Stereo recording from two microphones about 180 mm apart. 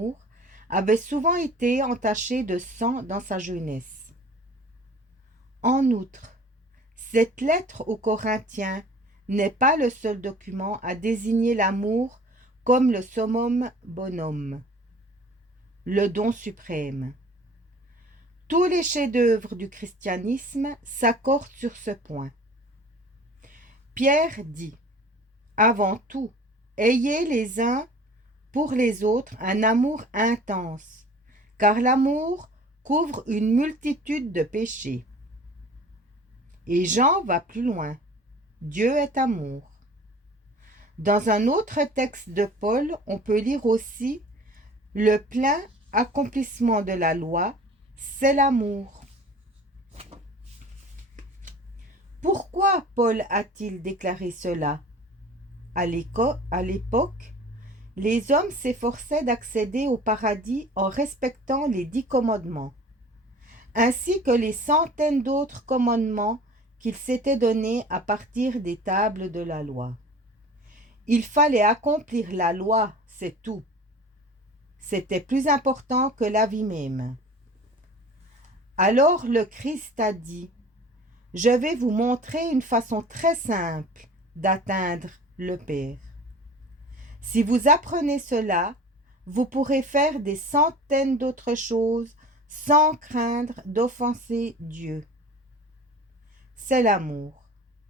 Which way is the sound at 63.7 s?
45° right (ahead or behind).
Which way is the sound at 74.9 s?
45° right (ahead or behind).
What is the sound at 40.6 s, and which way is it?
Speech, 50° right (ahead or behind).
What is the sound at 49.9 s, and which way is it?
Cupboard open or close, 35° right (ahead or behind).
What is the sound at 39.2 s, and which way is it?
Speech, 45° right (ahead or behind).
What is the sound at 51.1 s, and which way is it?
Shuffling cards, 45° right (ahead or behind).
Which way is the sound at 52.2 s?
45° right (ahead or behind).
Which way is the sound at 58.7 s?
45° right (ahead or behind).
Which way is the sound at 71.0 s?
45° right (ahead or behind).